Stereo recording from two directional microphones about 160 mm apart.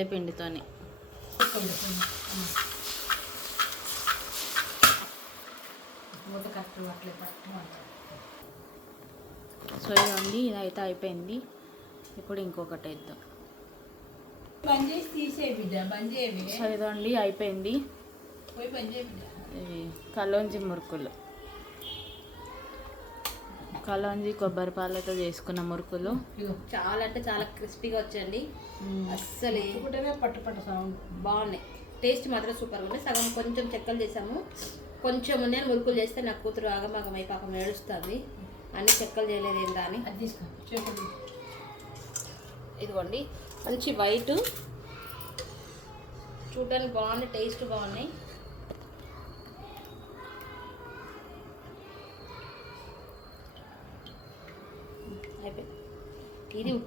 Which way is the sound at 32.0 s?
55° left (ahead or behind).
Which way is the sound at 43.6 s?
30° right (ahead or behind).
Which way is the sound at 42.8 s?
5° right (ahead or behind).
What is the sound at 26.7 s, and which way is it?
A woman's voice, 60° left (ahead or behind).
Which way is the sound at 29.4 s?
60° left (ahead or behind).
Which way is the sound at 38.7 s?
55° left (ahead or behind).